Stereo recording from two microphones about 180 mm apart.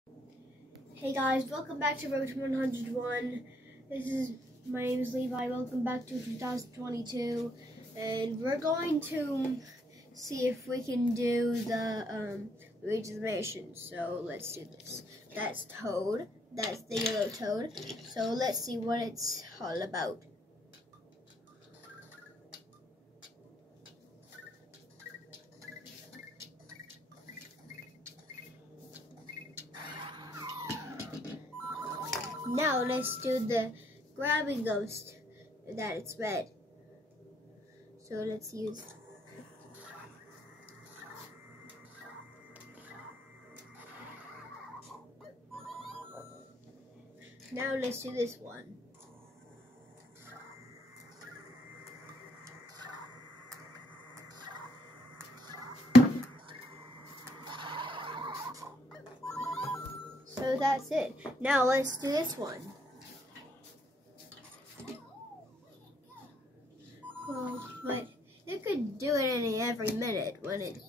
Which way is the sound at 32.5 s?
10° right (ahead or behind).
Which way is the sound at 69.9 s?
15° right (ahead or behind).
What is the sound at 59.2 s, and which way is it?
Music, 5° left (ahead or behind).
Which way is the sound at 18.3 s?
20° right (ahead or behind).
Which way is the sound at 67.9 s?
10° right (ahead or behind).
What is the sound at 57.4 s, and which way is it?
Vehicle, 25° right (ahead or behind).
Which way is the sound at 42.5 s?
10° right (ahead or behind).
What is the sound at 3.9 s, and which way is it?
A woman's voice, 10° right (ahead or behind).